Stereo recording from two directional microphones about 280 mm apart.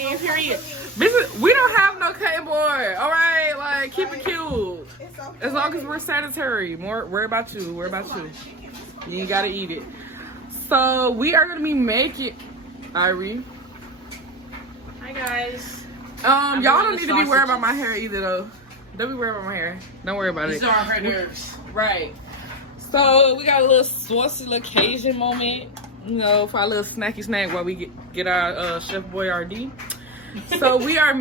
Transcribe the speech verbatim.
Period. We don't have no K-boy. All right, like keep it cute. As long as we're sanitary. More worry about you. Worry about you. You ain't gotta eat it. So we are gonna be making Irie. Hi guys. Um, y'all don't need to be worried about my hair either though. Don't be worried about my hair. Don't worry about it. These are her nerves. Right. So we got a little saucy occasion moment, you know, for our little snacky snack while we get, get our uh, Chef Boyardee. So we are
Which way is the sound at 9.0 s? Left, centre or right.
Centre.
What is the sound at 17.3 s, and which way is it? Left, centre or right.
Speech, centre.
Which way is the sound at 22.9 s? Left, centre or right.
Left.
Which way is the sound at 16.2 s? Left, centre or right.
Centre.